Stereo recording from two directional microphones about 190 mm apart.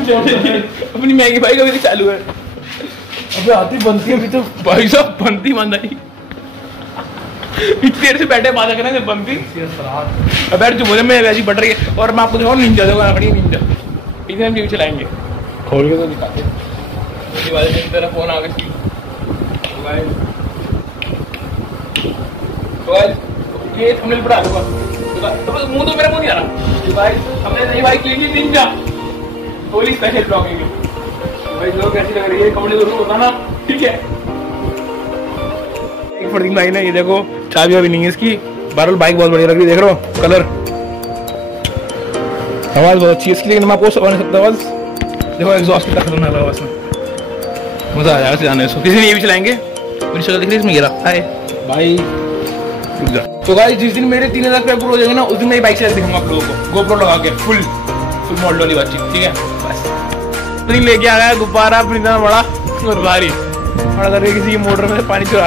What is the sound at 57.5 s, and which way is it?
Speech, 15° right (ahead or behind).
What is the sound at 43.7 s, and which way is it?
Speech, 30° right (ahead or behind).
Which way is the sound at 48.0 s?
Centre (ahead or behind).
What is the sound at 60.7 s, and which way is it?
Speech, 5° right (ahead or behind).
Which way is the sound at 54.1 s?
15° right (ahead or behind).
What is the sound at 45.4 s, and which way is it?
Speech, centre (ahead or behind).